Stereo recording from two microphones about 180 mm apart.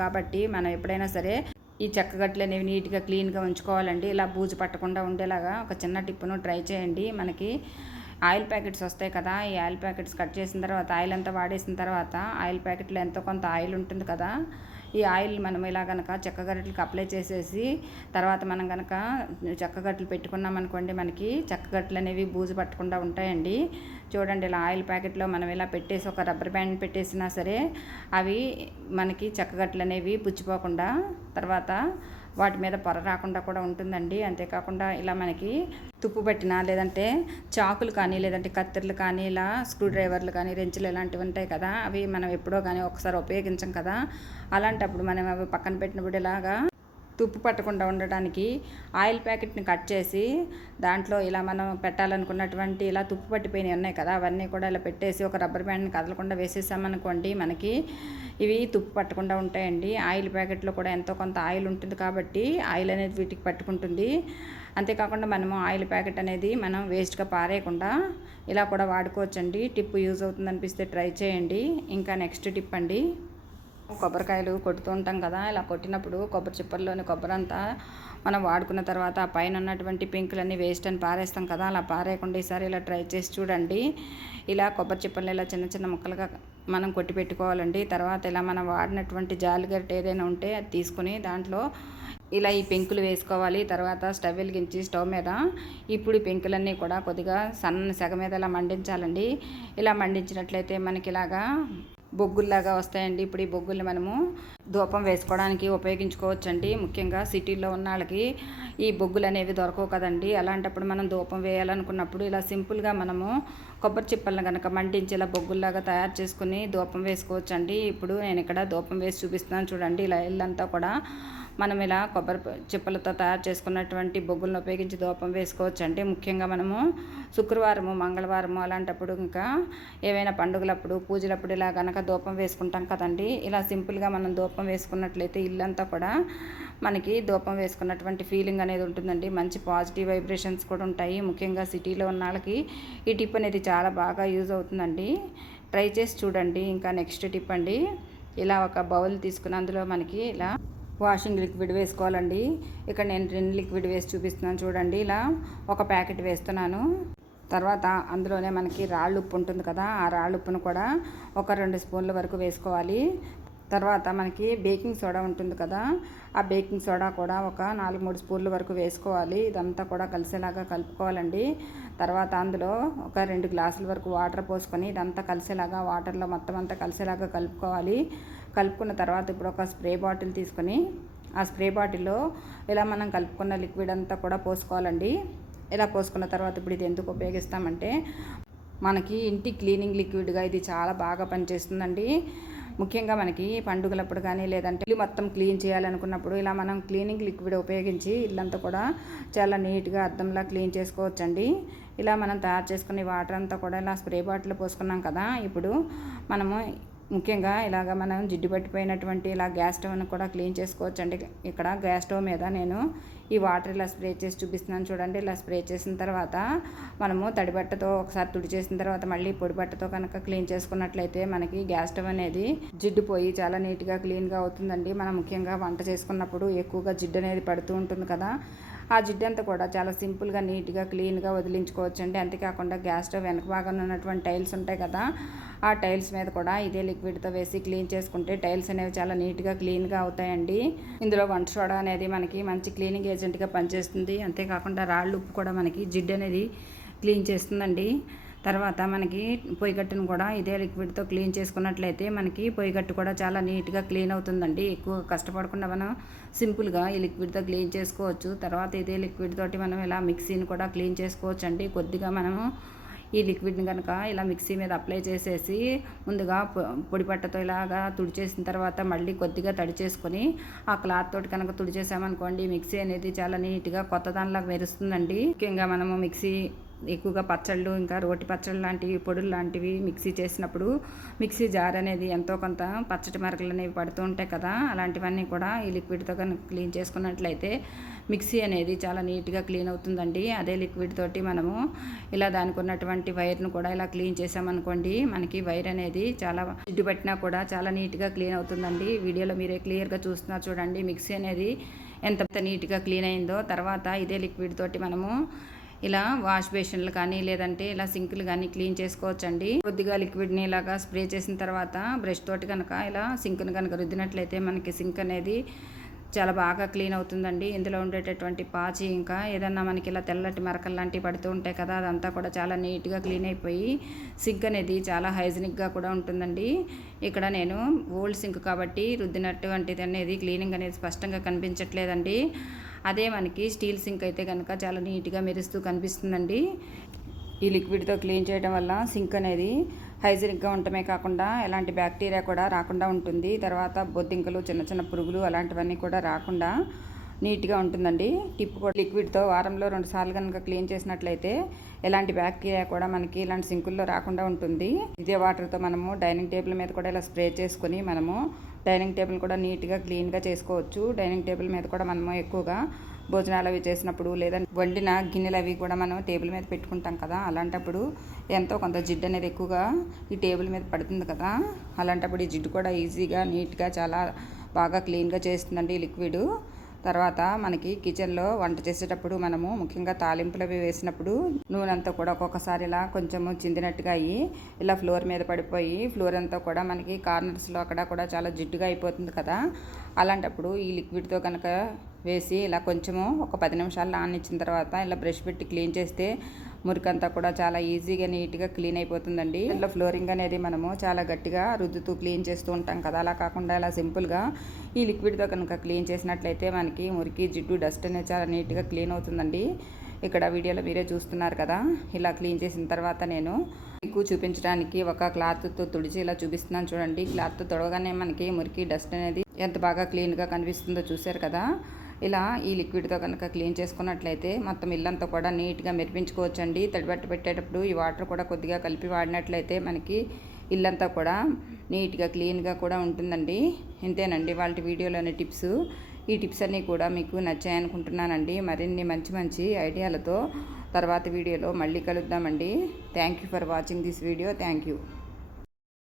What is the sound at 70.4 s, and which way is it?
A woman's voice, 5° right (ahead or behind).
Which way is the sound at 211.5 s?
10° right (ahead or behind).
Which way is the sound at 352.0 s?
10° right (ahead or behind).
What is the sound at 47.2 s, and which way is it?
Speech, 5° right (ahead or behind).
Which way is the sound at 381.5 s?
10° right (ahead or behind).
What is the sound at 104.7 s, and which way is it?
A woman's voice, 10° right (ahead or behind).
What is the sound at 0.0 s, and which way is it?
A woman's voice, 5° right (ahead or behind).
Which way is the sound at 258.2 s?
10° right (ahead or behind).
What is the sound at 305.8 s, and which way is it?
A woman's voice, 5° right (ahead or behind).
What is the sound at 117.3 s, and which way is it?
A woman's voice, 5° right (ahead or behind).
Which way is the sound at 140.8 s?
Centre (ahead or behind).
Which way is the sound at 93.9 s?
5° right (ahead or behind).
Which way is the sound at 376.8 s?
5° right (ahead or behind).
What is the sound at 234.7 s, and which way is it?
A woman's voice, 10° right (ahead or behind).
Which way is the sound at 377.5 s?
65° right (ahead or behind).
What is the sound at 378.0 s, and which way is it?
A woman's voice, 5° right (ahead or behind).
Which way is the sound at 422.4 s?
10° right (ahead or behind).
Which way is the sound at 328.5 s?
5° right (ahead or behind).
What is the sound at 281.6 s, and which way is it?
Speech, 10° right (ahead or behind).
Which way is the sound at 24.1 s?
5° right (ahead or behind).